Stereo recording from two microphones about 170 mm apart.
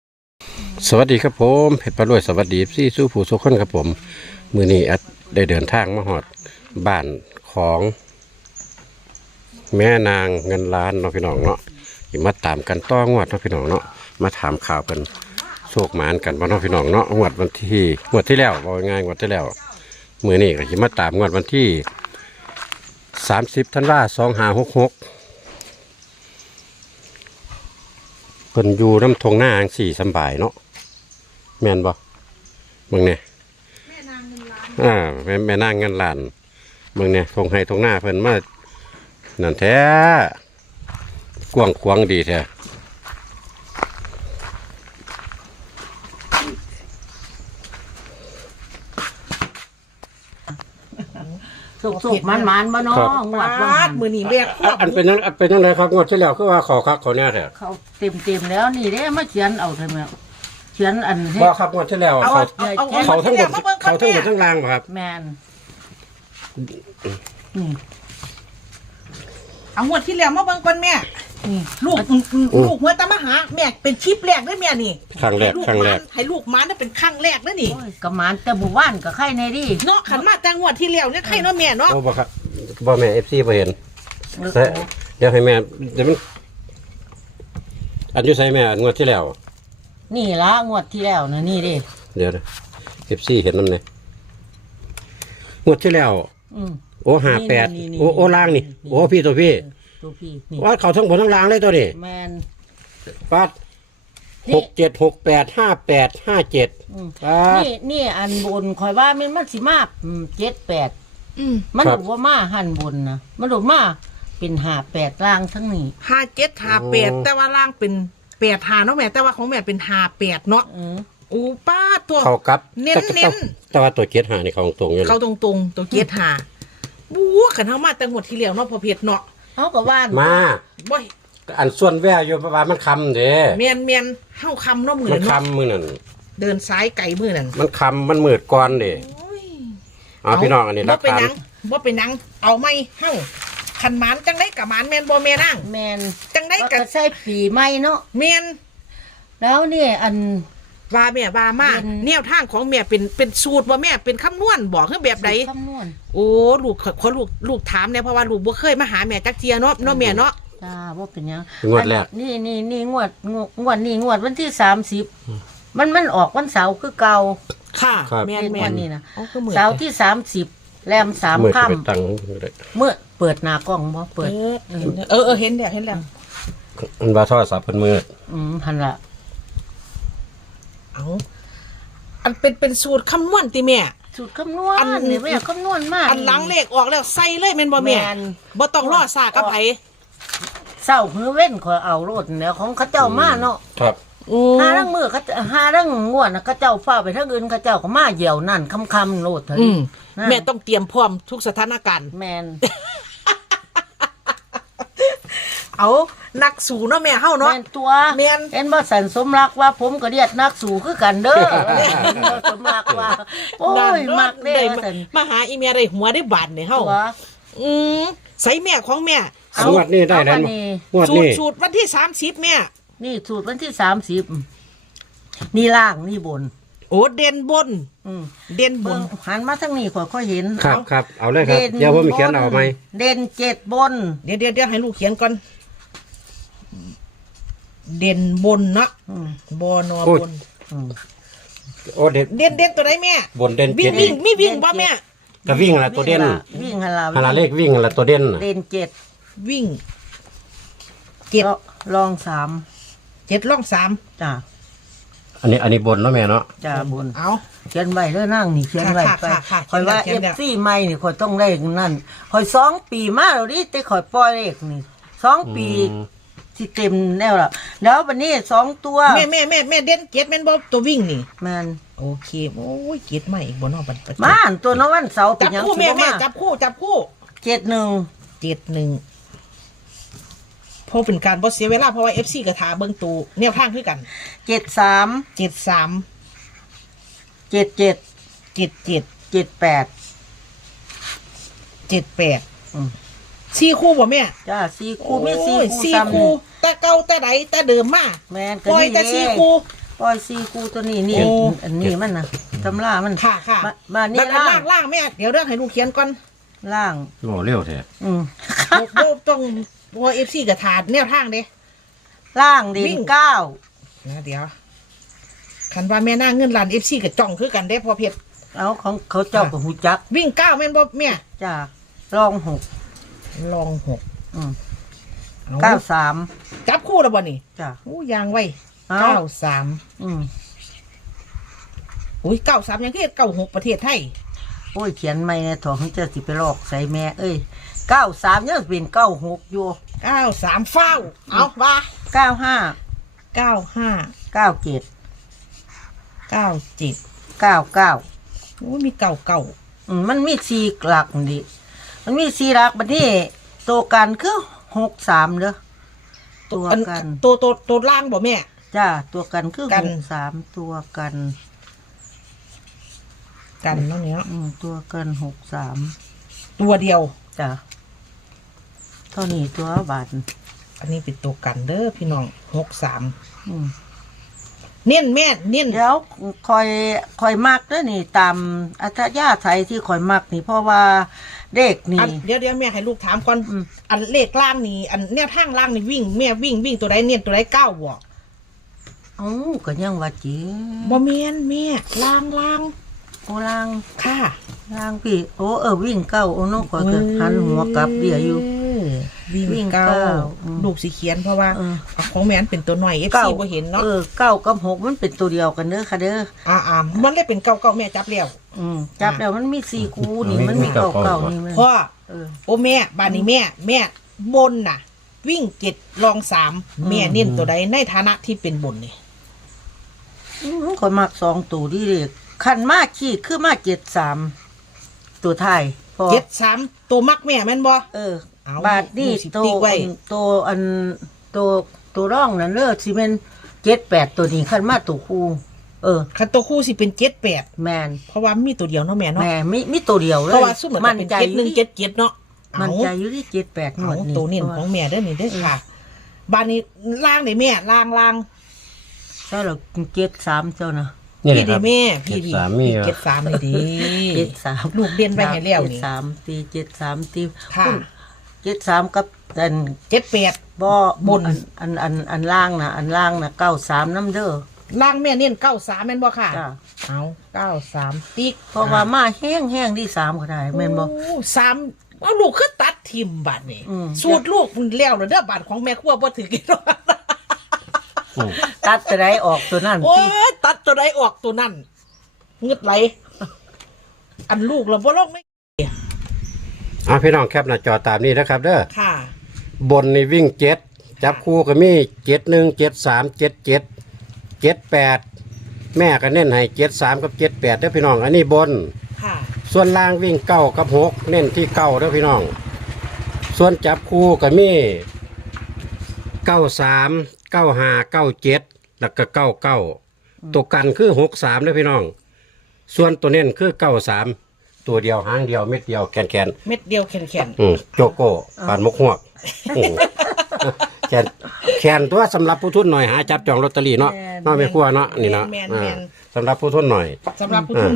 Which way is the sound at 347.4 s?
5° right (ahead or behind).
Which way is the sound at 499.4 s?
25° right (ahead or behind).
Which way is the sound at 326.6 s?
45° left (ahead or behind).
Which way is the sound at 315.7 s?
50° left (ahead or behind).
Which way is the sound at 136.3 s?
70° left (ahead or behind).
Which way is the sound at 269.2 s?
45° left (ahead or behind).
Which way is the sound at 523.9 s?
15° right (ahead or behind).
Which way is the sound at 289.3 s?
5° right (ahead or behind).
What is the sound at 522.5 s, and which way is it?
Speech, 40° right (ahead or behind).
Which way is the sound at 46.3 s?
20° left (ahead or behind).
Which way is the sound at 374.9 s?
40° left (ahead or behind).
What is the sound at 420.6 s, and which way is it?
Speech, 5° right (ahead or behind).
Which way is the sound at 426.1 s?
40° left (ahead or behind).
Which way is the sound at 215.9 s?
40° left (ahead or behind).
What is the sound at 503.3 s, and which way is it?
Speech, 25° right (ahead or behind).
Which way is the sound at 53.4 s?
10° left (ahead or behind).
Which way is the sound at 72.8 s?
25° left (ahead or behind).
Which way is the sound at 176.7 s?
15° right (ahead or behind).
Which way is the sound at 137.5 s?
20° right (ahead or behind).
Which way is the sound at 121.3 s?
65° left (ahead or behind).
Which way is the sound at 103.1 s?
60° left (ahead or behind).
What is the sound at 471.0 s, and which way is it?
A woman's voice, 65° left (ahead or behind).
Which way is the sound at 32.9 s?
Centre (ahead or behind).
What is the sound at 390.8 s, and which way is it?
A woman's voice, 50° left (ahead or behind).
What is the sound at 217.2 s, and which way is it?
Speech, 35° left (ahead or behind).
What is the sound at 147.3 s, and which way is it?
Speech, 55° right (ahead or behind).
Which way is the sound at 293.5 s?
50° left (ahead or behind).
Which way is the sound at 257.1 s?
30° left (ahead or behind).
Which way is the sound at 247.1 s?
30° right (ahead or behind).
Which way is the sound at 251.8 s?
5° right (ahead or behind).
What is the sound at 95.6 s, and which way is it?
Speech, 50° right (ahead or behind).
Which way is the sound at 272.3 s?
50° left (ahead or behind).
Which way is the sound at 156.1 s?
80° left.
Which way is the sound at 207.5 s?
Centre (ahead or behind).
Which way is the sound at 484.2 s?
50° left (ahead or behind).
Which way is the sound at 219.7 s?
60° right (ahead or behind).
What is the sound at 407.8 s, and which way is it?
Speech, 40° left (ahead or behind).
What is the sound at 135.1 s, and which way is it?
Speech, 35° right (ahead or behind).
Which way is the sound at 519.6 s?
40° left (ahead or behind).